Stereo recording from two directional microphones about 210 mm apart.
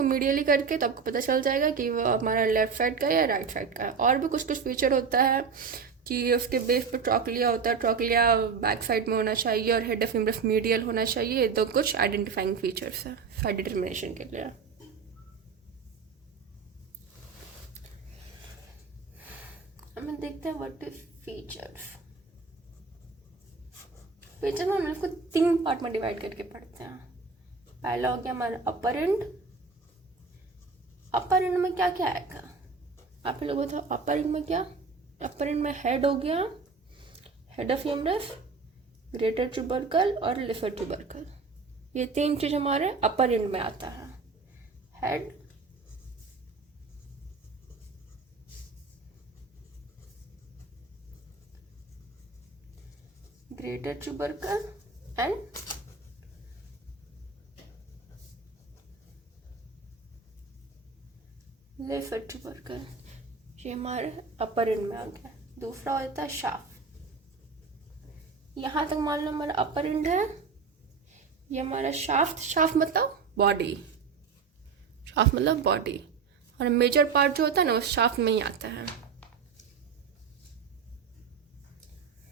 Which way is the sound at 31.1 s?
10° right (ahead or behind).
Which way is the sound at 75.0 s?
60° right (ahead or behind).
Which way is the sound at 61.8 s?
15° right (ahead or behind).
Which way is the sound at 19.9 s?
10° right (ahead or behind).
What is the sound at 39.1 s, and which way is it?
Speech, 25° right (ahead or behind).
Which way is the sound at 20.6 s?
10° right (ahead or behind).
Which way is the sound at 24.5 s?
10° right (ahead or behind).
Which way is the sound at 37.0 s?
25° right (ahead or behind).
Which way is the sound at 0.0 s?
40° right (ahead or behind).